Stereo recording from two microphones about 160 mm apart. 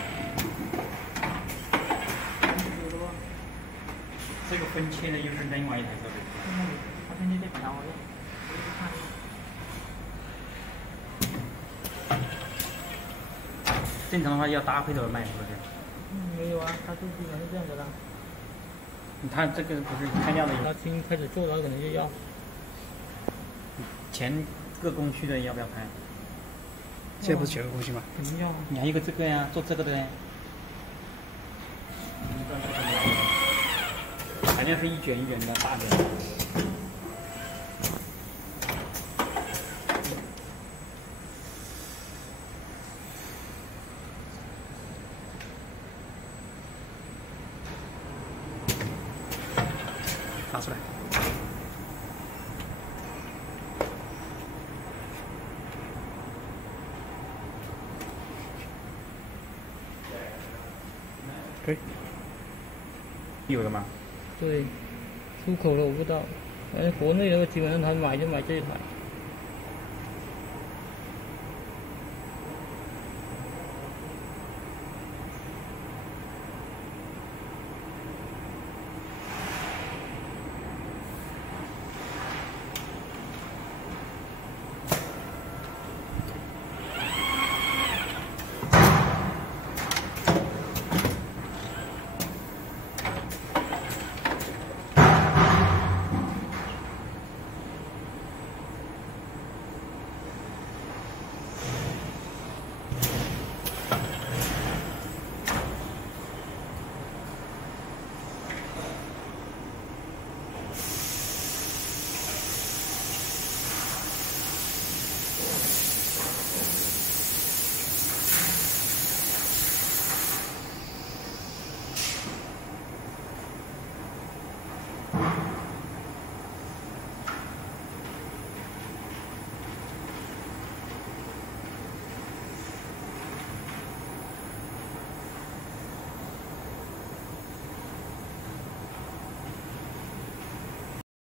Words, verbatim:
这个分切的又是另外一台设备。嗯，它分切这条我我去看。正常的话要搭配着卖，是不是？嗯，没有啊，它就基本是这样子的。你看这个不是开掉的有。它新开始做的可能就要。前各工序的要不要开？这不是前个工序吗？肯定要。你还有一个这个呀，做这个的呀。肯定是一卷一卷的大卷。拿出来。可以。有的吗？对，出口的我不知道，反正国内的基本上他买就买这一台。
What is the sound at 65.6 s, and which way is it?
Speech, 70° left (ahead or behind).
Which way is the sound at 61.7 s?
Centre (ahead or behind).